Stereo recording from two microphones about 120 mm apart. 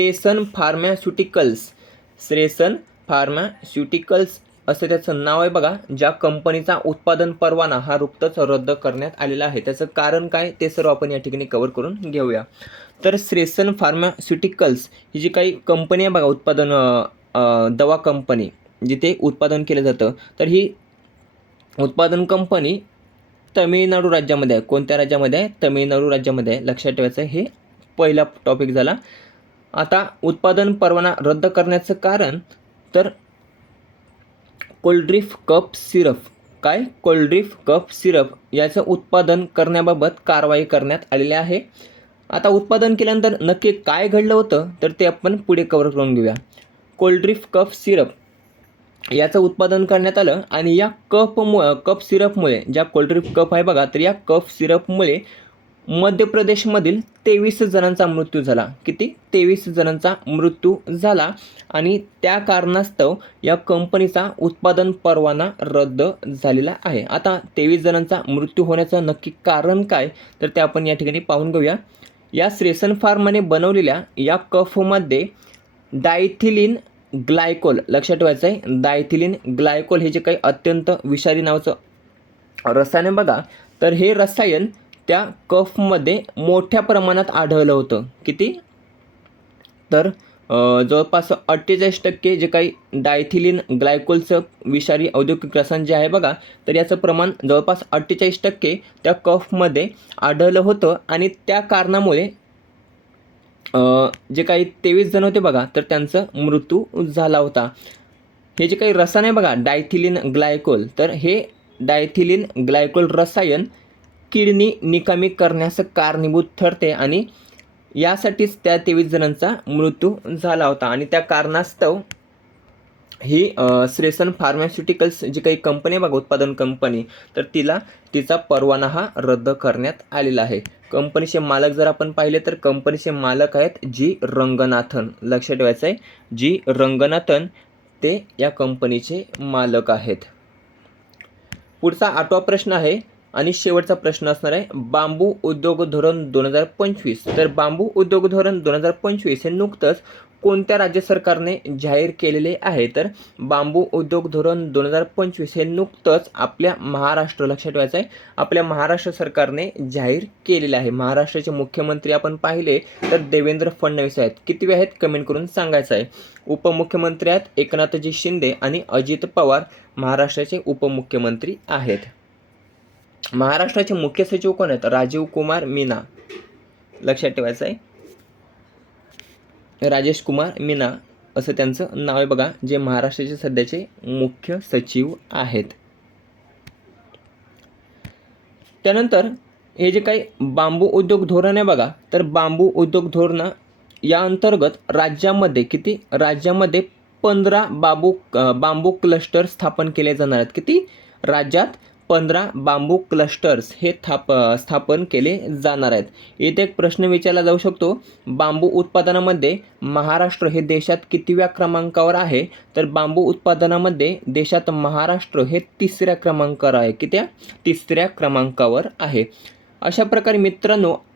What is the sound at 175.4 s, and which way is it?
Speech, 30° right (ahead or behind).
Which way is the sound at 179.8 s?
50° right (ahead or behind).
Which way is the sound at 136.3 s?
Centre (ahead or behind).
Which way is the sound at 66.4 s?
45° right (ahead or behind).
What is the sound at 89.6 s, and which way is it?
Speech, 40° right (ahead or behind).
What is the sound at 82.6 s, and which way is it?
Speech, 25° right (ahead or behind).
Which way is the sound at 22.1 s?
45° right (ahead or behind).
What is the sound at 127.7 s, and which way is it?
Speech, 30° right (ahead or behind).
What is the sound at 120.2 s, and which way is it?
Speech, 10° right (ahead or behind).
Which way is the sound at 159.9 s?
30° right (ahead or behind).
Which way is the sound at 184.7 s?
40° right (ahead or behind).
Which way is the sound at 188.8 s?
45° right (ahead or behind).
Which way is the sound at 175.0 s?
15° right (ahead or behind).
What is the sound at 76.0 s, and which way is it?
Speech, 35° right (ahead or behind).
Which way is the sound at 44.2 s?
40° right (ahead or behind).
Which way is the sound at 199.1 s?
45° right (ahead or behind).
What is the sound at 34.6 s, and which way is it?
Speech, 40° right (ahead or behind).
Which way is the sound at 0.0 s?
35° right (ahead or behind).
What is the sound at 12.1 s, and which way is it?
Speech, centre (ahead or behind).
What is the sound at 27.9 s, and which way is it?
Speech, 50° right (ahead or behind).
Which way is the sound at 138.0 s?
30° right (ahead or behind).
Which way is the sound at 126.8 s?
5° right (ahead or behind).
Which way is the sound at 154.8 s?
30° right (ahead or behind).